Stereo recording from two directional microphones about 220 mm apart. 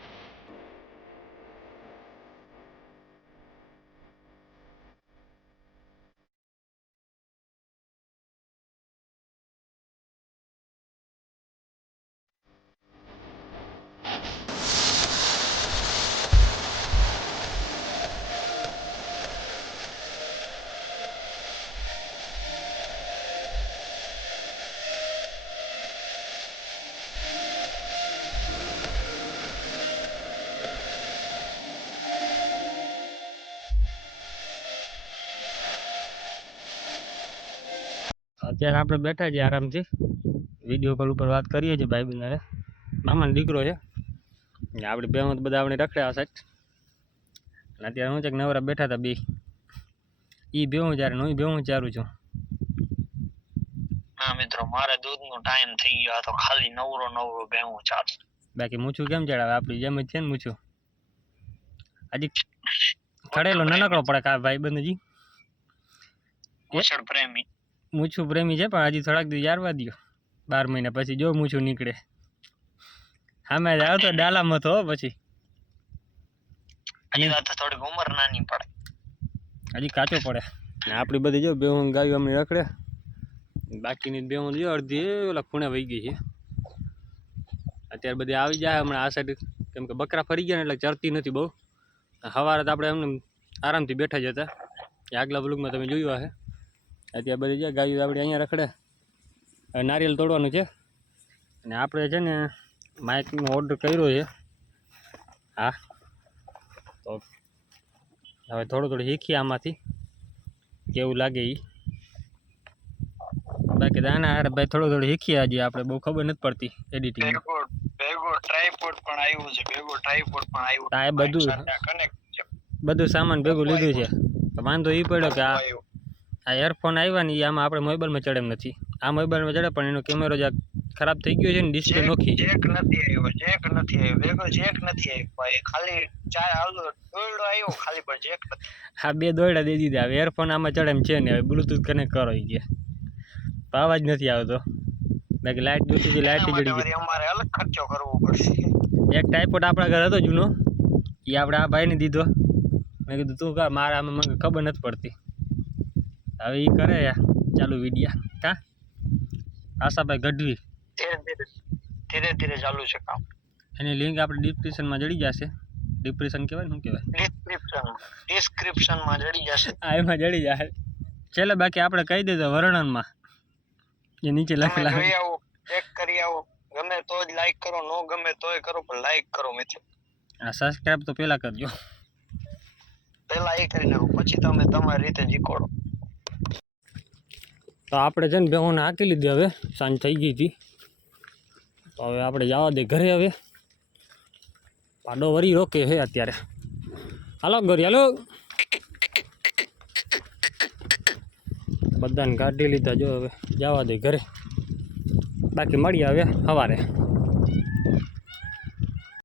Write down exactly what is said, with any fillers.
અત્યારે આપણે બેઠા છીએ આરામથી વિડીયો કોલ ઉપર વાત કરીએ છીએ ભાઈ બહેન. મામાનો દીકરો છે આપણે બે બધા આપણે રખડે આ સાઈડ. અને અત્યારે હું છે કે નવરા બેઠા હતા બે ઈ બેહું જ્યારે હું બેહું ચારું છું. હા મિત્રો મારે દૂધનો ટાઈમ થઈ ગયો તો ખાલી નવરો નવરો બેહું ચાર. બાકી મૂછું કેમ ચડાવે આપણી જેમ જ છે ને મૂછું હજી ખડેલો નાનકડો પડે કા ભાઈ બંધજી મૂછડ પ્રેમી મૂછું પ્રેમી છે પણ હજી થોડાક દિવસ યારવા દો બાર મહિના પછી જો મૂછું નીકળે સામે જાવ તો ડાલામાં તો પછી થોડીક ઉંમર નાની પડે હજી કાચો પડે ને આપણી બધી જો બેહું ગાયો અમને રખડે બાકીની બેહું જો અડધી ઓલા ખૂણે વહી ગઈ છે. અત્યારે બધી આવી જાય હમણાં આ સાઈડ કેમ કે બકરા ફરી ગયા ને એટલે ચરતી નથી બહુ. સવારે તો આપણે એમને આરામથી બેઠા જતા આગલા બ્લોગમાં તમે જોયું હશે. અત્યારે બધી જાય ગાયો આપણે અહીંયા રખડે નારિયેલ તોડવાનું છે અને આપણે છે ને માઇકનો ઓર્ડર કર્યો છે. હા તો હવે થોડું થોડું શીખીએ આમાંથી કેવું લાગે એ. બાકી આના હારે ભાઈ થોડું થોડું શીખીએ હજી આપણે બહુ ખબર નથી પડતી એડિટિંગ. બેગો ટ્રાયપોડ પણ આવ્યું છે બેગો ટ્રાયપોડ પણ આવ્યું આ બધું બધું સામાન ભેગું લીધું છે. તો વાંધો એ પડ્યો કે આ આ એરફોન આવ્યા ને એ આમાં આપણે મોબાઈલમાં ચડે એમ નથી. આ મોબાઈલમાં ચડે પણ એનો કેમેરો જ ખરાબ થઈ ગયો છે ને ડિસ્પ્લે નોખી જેક નથી આવ્યો જેક નથી આવ્યો બેગો જેક નથી આવ્યો ભાઈ ખાલી ચાર આલો દોયડો આવ્યો ખાલી પર જેક નથી. હા બે દોયડા દઈ દીધા. હવે એરફોન આમાં ચડે એમ છે ને હવે બ્લૂટૂથ કનેક્ટ કરો એ કે અવાજ નથી આવતો. બાકી લાઇટ જોતી હતી લાઇટ જડી ગઈ અમારે અલગ ખર્ચો કરવો પડશે. એક ટાઈપોડ આપણા ઘર હતો જૂનો એ આપણે આ ભાઈને દીધો. મેં કીધું તું કર મારા આમાં મને ખબર નથી પડતી હવે એ કરે યાર ચાલુ વિડિયા કા આશાભાઈ ગઢવી ધીરે ધીરે ચાલુ છે કામ. એની લિંક આપણે ડિસ્ક્રિપ્શનમાં જડી જશે. ડિસ્ક્રિપ્શન કહેવાય ને શું કહેવાય ડિસ્ક્રિપ્શન ડિસ્ક્રિપ્શનમાં જડી જશે. હા એમાં જડી જશે. ચાલો બાકી આપણે કહી દેજો વર્ણનમાં એ નીચે લખેલા જોઈ આવો ચેક કરી આવો. ગમે તો જ લાઈક કરો નો ગમે તોય કરો પણ લાઈક કરો મિત્રો. આ સબસ્ક્રાઇબ તો પહેલા કરજો પહેલા એ કરી નાખો પછી તમે તમારી રીતે જીકોડો. તો આપણે છે ને બેહોને હાકી લીધી હવે સાંજ થઈ ગઈ હતી તો હવે આપણે જવા દે ઘરે. હવે પાડો વરી રોકે છે અત્યારે. હાલો ઘરે હાલો બધાને કાઢી લીધા જો હવે જવા દે ઘરે. બાકી મળીએ હવે સવારે.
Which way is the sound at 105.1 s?
5° right (ahead or behind).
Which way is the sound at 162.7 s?
5° left (ahead or behind).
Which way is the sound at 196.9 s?
20° left (ahead or behind).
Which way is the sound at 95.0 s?
Centre (ahead or behind).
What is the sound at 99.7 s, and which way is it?
Speech, 35° left (ahead or behind).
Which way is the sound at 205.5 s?
10° left (ahead or behind).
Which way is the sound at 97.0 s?
20° left (ahead or behind).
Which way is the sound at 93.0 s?
Centre (ahead or behind).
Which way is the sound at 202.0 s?
10° left (ahead or behind).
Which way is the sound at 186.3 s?
25° right (ahead or behind).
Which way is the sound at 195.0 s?
25° left (ahead or behind).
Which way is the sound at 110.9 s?
Centre (ahead or behind).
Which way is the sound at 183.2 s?
10° left (ahead or behind).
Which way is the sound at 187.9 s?
10° left (ahead or behind).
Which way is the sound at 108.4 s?
5° right (ahead or behind).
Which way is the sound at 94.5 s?
10° right (ahead or behind).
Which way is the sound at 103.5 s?
5° right (ahead or behind).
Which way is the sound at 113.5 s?
5° left (ahead or behind).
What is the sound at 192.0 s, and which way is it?
Speech, 25° left (ahead or behind).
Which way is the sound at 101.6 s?
10° right (ahead or behind).